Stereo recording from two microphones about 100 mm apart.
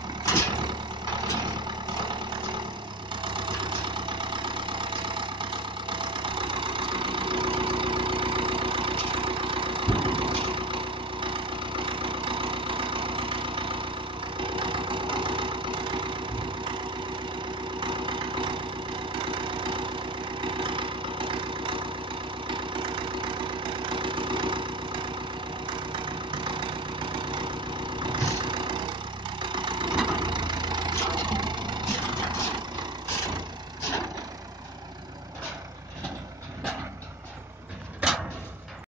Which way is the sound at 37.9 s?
5° right (ahead or behind).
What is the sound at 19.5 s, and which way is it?
Vehicle, 55° right (ahead or behind).